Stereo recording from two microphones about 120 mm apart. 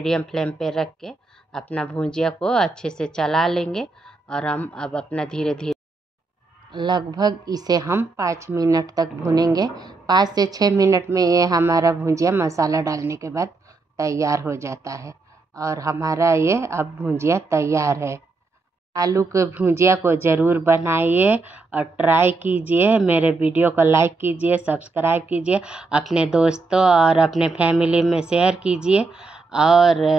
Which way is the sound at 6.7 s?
40° right (ahead or behind).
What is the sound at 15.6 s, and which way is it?
A woman's voice, 25° right (ahead or behind).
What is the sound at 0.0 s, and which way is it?
Speech, 5° left (ahead or behind).